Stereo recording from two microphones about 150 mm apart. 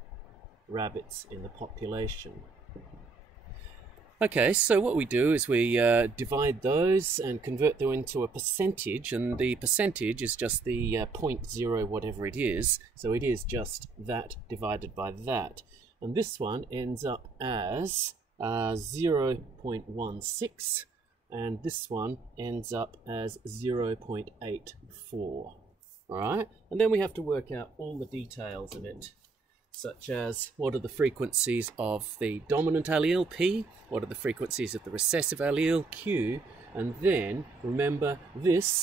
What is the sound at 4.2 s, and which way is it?
Speech, 10° right (ahead or behind).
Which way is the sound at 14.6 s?
15° right (ahead or behind).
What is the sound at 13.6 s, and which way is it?
Speech, 35° right (ahead or behind).